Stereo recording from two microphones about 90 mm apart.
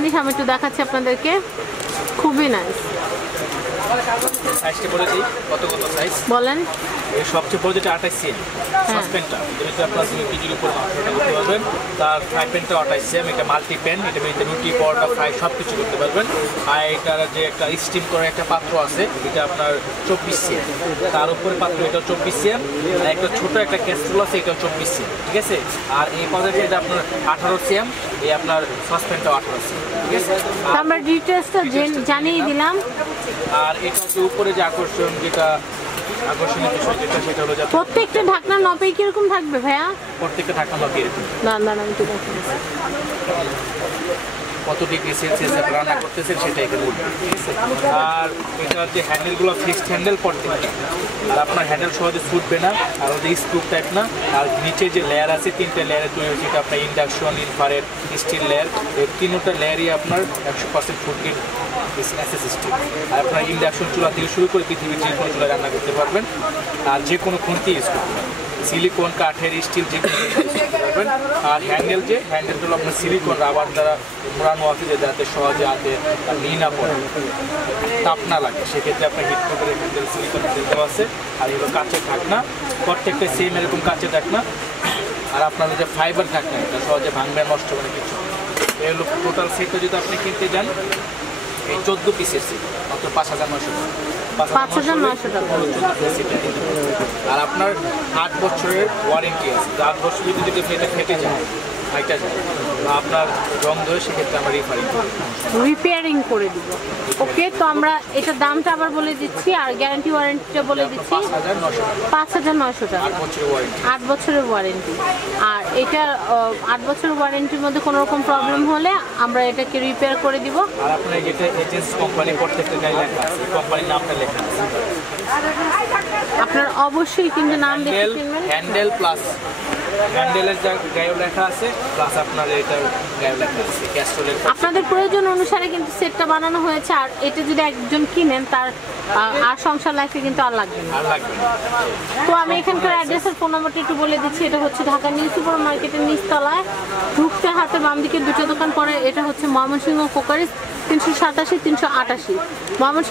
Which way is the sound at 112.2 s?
25° right (ahead or behind).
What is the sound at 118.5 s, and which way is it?
Speech, 10° left (ahead or behind).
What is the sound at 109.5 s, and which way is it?
Speech, 15° right (ahead or behind).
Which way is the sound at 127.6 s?
5° left (ahead or behind).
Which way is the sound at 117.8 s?
5° right (ahead or behind).